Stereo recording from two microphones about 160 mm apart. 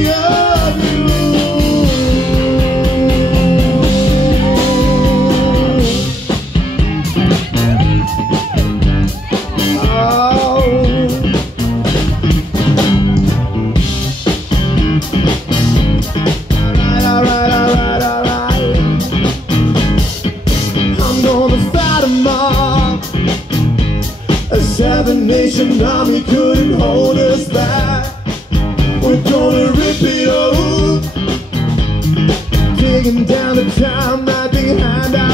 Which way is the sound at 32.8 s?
30° left (ahead or behind).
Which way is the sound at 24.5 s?
30° left (ahead or behind).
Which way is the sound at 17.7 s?
30° left (ahead or behind).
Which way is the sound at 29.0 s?
35° left (ahead or behind).